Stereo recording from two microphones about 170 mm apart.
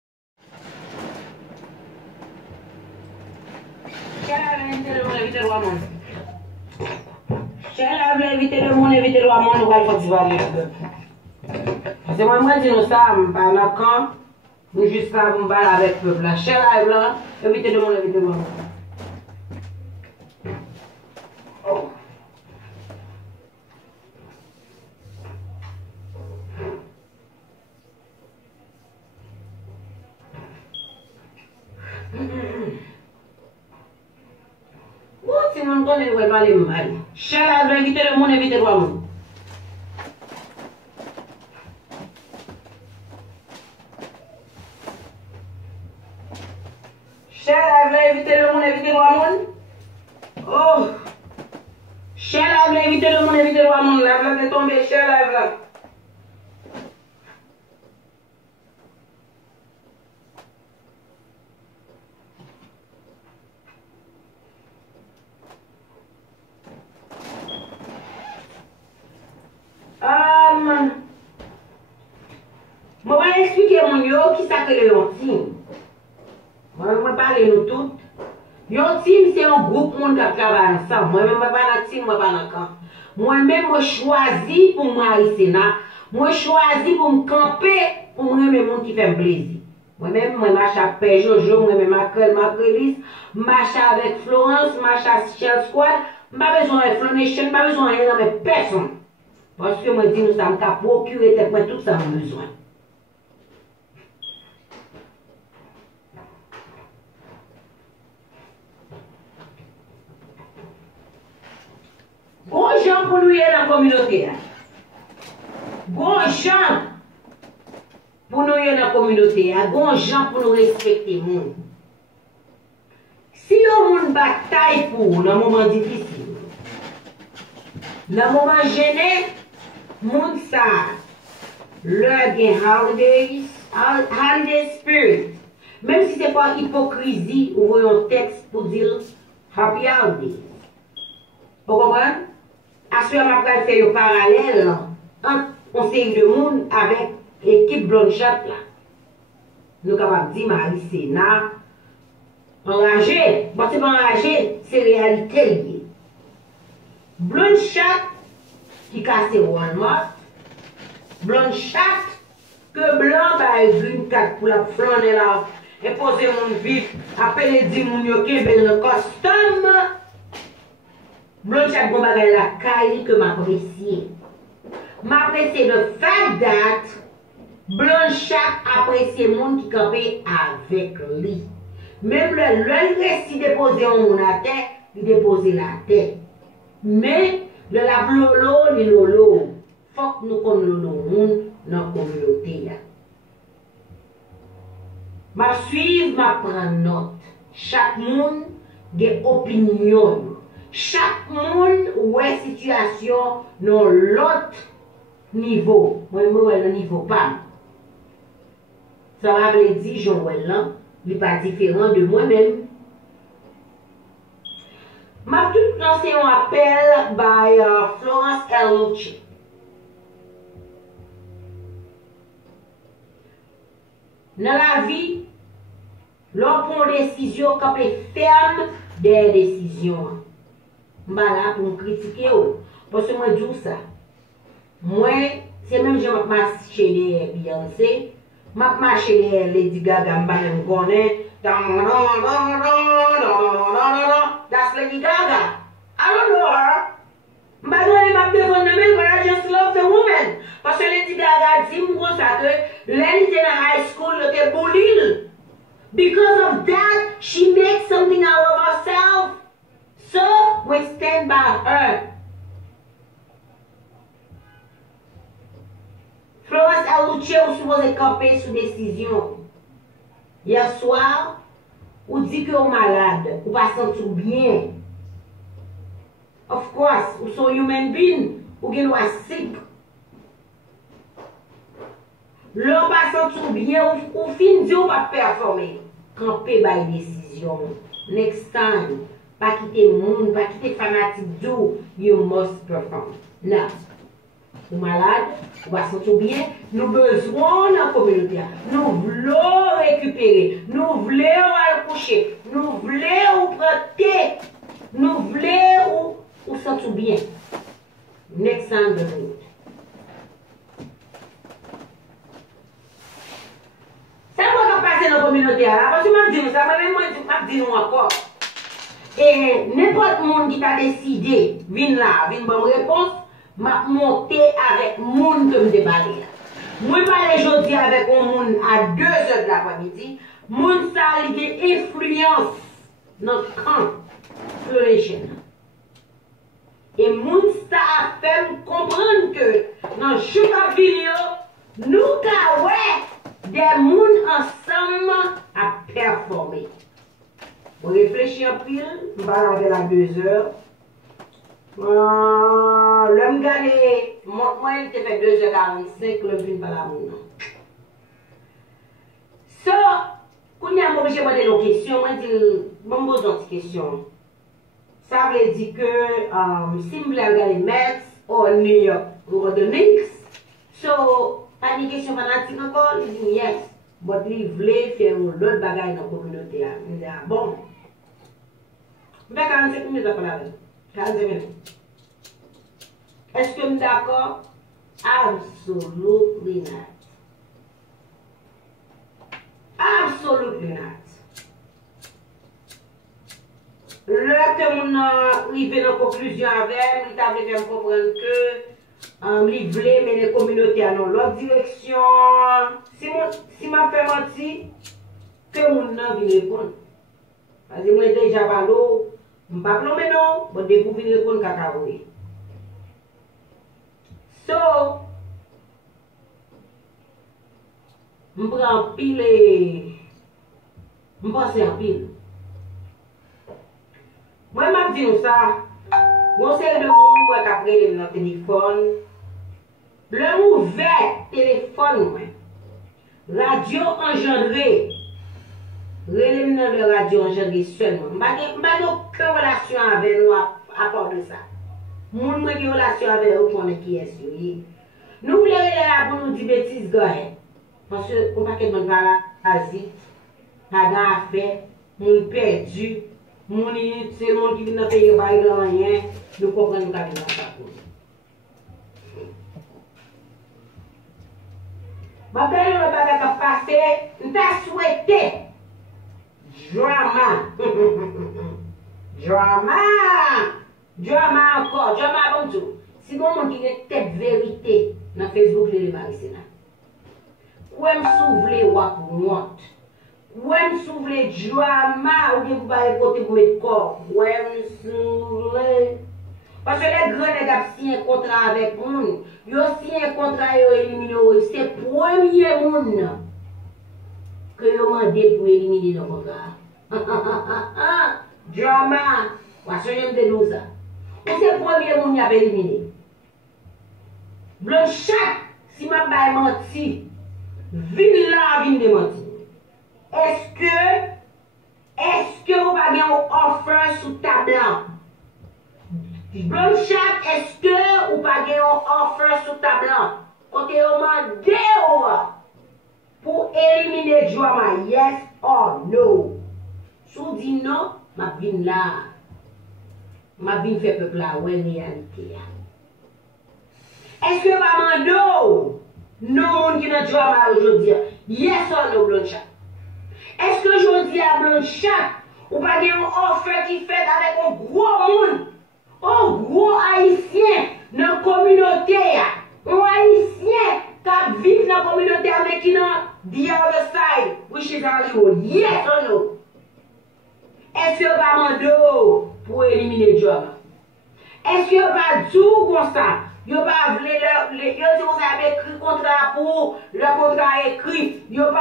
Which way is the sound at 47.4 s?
50° left (ahead or behind).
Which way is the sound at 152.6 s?
50° left (ahead or behind).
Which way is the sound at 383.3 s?
50° left (ahead or behind).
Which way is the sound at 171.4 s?
50° left (ahead or behind).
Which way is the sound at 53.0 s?
45° left (ahead or behind).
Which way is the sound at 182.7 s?
50° left (ahead or behind).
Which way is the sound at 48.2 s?
50° left (ahead or behind).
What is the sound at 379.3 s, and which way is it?
Speech, 50° left (ahead or behind).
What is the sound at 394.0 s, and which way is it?
Speech, 45° left (ahead or behind).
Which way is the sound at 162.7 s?
45° left (ahead or behind).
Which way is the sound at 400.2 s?
45° left (ahead or behind).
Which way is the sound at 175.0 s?
50° left (ahead or behind).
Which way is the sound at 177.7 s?
50° left (ahead or behind).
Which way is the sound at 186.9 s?
50° left (ahead or behind).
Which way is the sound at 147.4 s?
50° left (ahead or behind).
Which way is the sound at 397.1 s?
50° left (ahead or behind).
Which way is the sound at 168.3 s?
55° left (ahead or behind).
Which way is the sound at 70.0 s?
45° left (ahead or behind).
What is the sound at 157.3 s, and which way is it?
A woman's voice, 45° left (ahead or behind).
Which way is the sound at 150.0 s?
50° left (ahead or behind).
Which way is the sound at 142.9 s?
50° left (ahead or behind).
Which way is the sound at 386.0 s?
45° left (ahead or behind).